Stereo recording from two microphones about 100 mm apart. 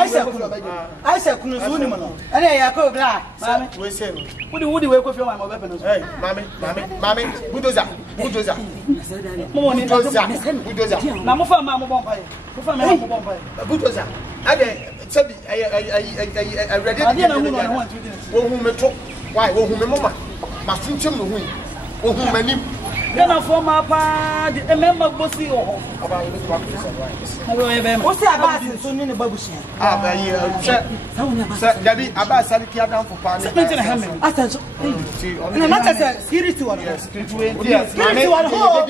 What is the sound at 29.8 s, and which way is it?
A man's voice, 15° left (ahead or behind).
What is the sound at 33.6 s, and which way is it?
Speech, 5° right (ahead or behind).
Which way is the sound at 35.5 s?
15° right (ahead or behind).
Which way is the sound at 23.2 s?
5° right (ahead or behind).